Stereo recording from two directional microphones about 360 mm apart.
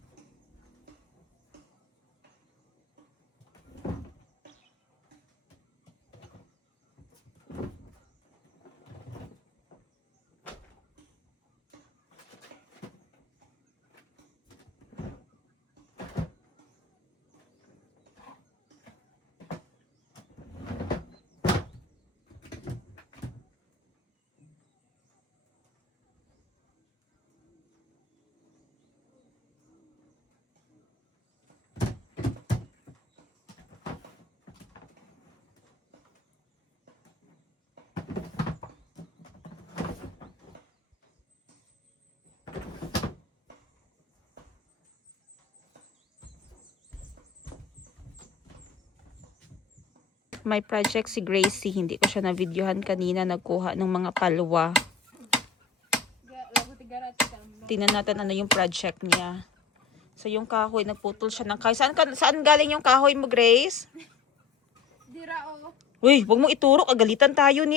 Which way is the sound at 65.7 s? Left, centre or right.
Centre.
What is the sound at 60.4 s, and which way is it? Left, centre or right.
Speech, centre.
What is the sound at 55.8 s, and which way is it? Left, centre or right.
Chop, centre.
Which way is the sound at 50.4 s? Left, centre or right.
Centre.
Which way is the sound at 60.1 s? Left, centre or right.
Centre.